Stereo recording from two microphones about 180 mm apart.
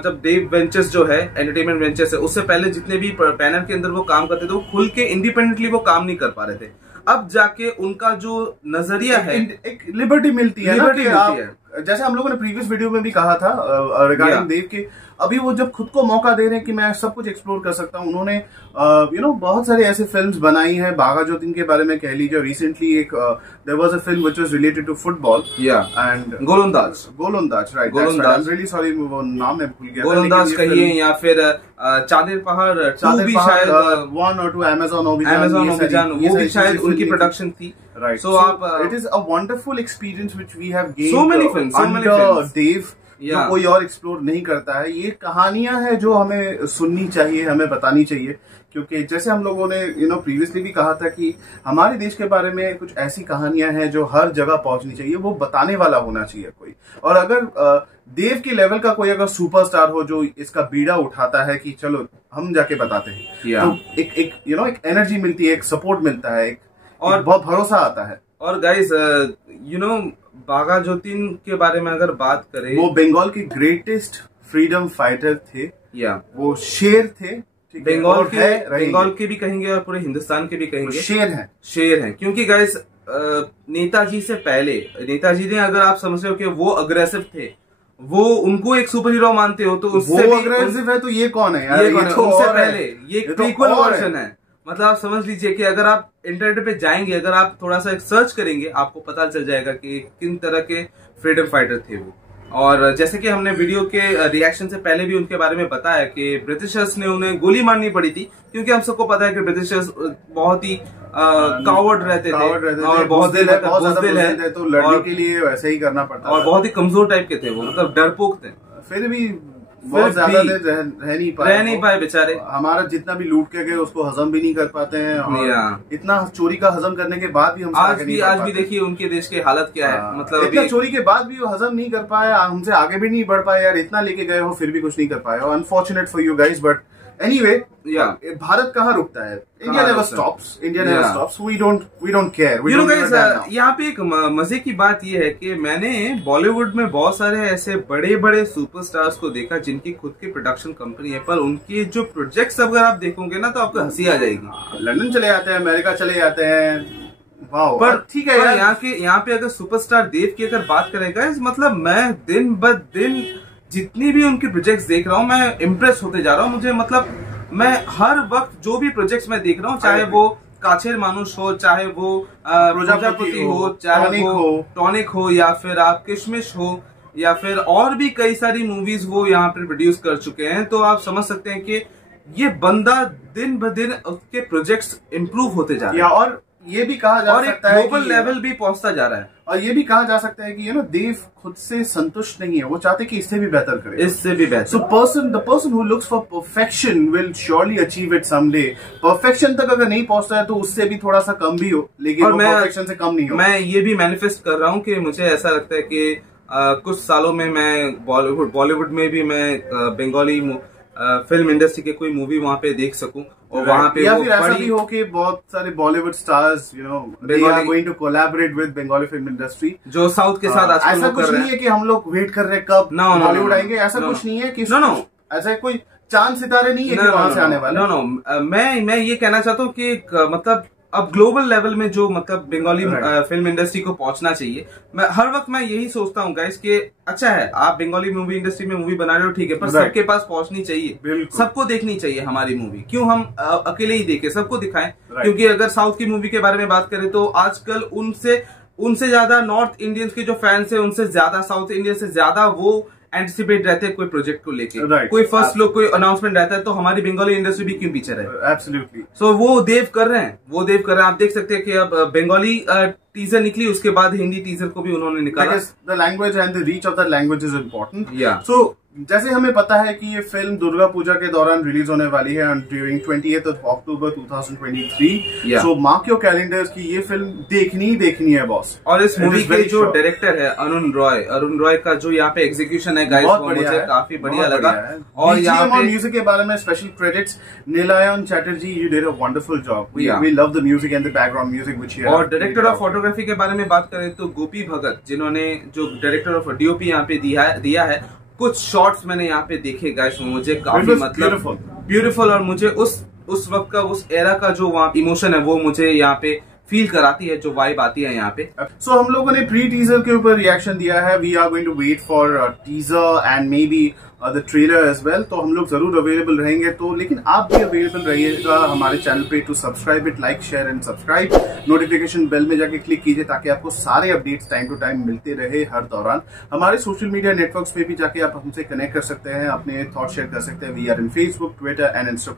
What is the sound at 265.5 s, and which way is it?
A man's voice, 15° right (ahead or behind).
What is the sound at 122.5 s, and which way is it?
Speech, 15° right (ahead or behind).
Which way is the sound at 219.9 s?
10° left (ahead or behind).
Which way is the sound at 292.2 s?
10° left (ahead or behind).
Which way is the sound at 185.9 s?
15° right (ahead or behind).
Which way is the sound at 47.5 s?
10° right (ahead or behind).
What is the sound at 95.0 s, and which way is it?
Speech, 10° left (ahead or behind).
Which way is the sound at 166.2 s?
10° left (ahead or behind).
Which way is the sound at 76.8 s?
15° right (ahead or behind).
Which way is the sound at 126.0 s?
15° right (ahead or behind).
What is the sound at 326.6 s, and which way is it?
Speech, 15° right (ahead or behind).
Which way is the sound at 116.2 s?
10° left (ahead or behind).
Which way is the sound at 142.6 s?
10° left (ahead or behind).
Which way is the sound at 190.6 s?
15° right (ahead or behind).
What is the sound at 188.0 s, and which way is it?
A man's voice, 10° left (ahead or behind).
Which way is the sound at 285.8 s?
15° right (ahead or behind).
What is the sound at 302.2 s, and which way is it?
Speech, 10° left (ahead or behind).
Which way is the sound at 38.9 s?
15° right (ahead or behind).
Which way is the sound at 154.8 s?
15° right (ahead or behind).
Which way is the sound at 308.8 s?
20° right (ahead or behind).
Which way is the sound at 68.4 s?
10° left (ahead or behind).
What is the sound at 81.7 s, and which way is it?
Speech, 10° left (ahead or behind).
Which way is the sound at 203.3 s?
10° left (ahead or behind).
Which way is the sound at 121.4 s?
10° left (ahead or behind).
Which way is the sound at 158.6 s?
10° left (ahead or behind).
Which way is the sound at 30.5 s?
10° left (ahead or behind).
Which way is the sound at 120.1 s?
15° right (ahead or behind).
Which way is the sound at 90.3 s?
15° right (ahead or behind).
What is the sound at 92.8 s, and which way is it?
A man's voice, 10° left (ahead or behind).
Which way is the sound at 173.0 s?
10° left (ahead or behind).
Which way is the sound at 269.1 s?
15° right (ahead or behind).